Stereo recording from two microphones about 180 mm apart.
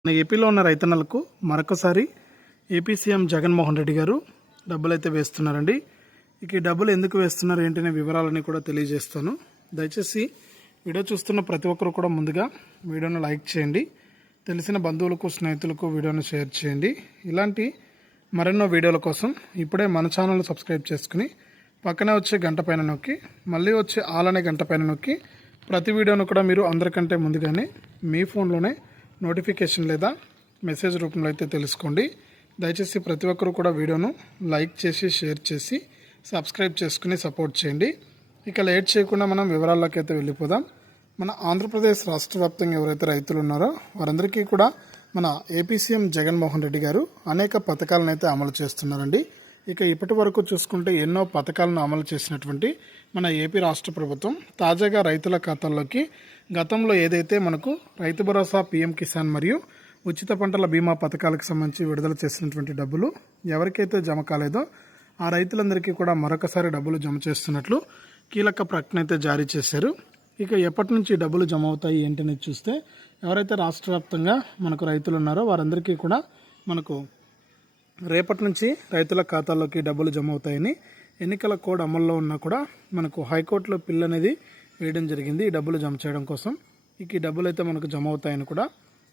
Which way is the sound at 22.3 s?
5° right (ahead or behind).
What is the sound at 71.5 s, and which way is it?
Speech, 25° right (ahead or behind).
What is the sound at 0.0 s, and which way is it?
A man's voice, 20° right (ahead or behind).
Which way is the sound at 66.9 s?
10° right (ahead or behind).